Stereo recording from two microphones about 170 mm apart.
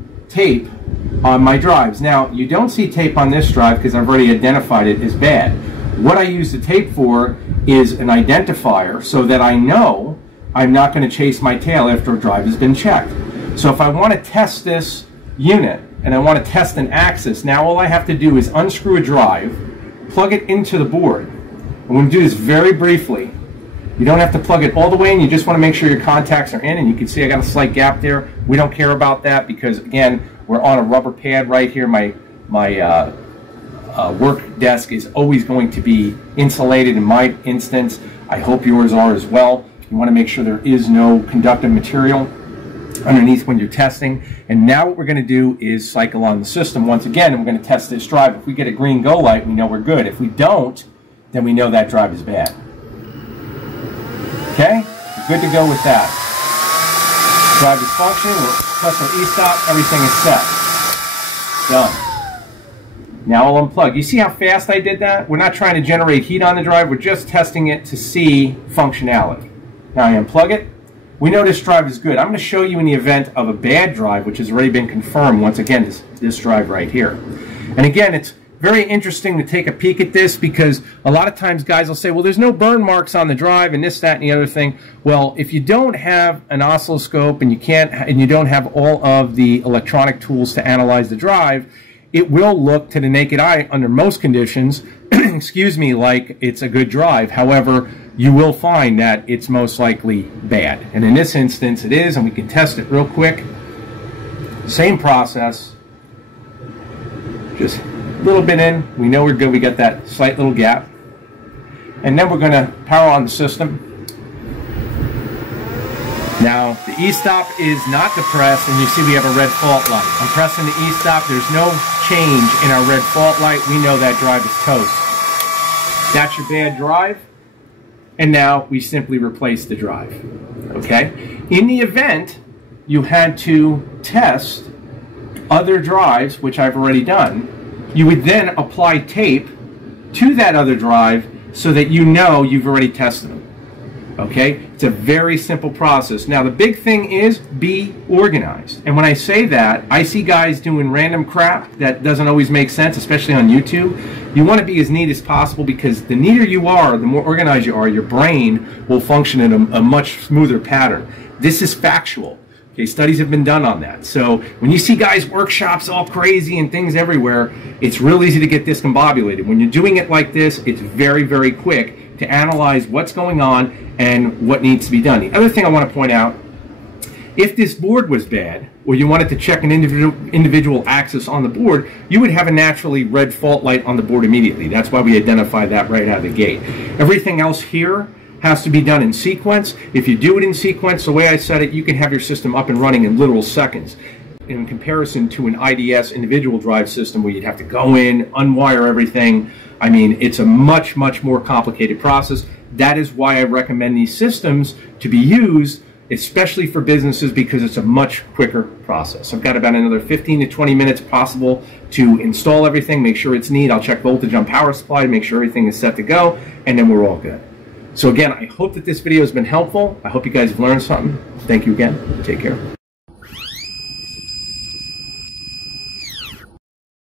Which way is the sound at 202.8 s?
50° left (ahead or behind).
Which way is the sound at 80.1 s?
70° left (ahead or behind).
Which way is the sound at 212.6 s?
50° left (ahead or behind).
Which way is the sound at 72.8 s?
55° left (ahead or behind).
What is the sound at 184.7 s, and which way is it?
Speech, 45° left (ahead or behind).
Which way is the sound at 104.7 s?
50° left (ahead or behind).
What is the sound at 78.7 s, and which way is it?
Speech, 50° left (ahead or behind).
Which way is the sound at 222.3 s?
55° left (ahead or behind).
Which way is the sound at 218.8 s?
50° left (ahead or behind).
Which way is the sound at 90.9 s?
70° left (ahead or behind).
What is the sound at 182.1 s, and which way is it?
Speech, 50° left (ahead or behind).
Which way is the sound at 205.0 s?
50° left (ahead or behind).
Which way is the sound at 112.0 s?
50° left (ahead or behind).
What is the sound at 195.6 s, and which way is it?
Speech, 50° left (ahead or behind).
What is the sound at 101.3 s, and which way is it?
Speech, 60° left (ahead or behind).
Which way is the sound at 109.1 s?
55° left (ahead or behind).